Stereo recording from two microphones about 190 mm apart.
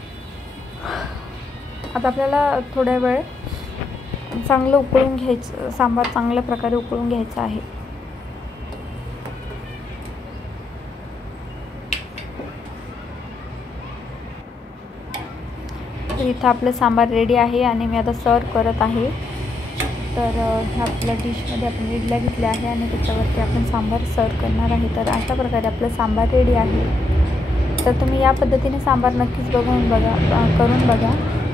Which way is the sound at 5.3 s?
Centre (ahead or behind).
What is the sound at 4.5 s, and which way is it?
A woman's voice, 10° left (ahead or behind).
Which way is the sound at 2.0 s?
5° right (ahead or behind).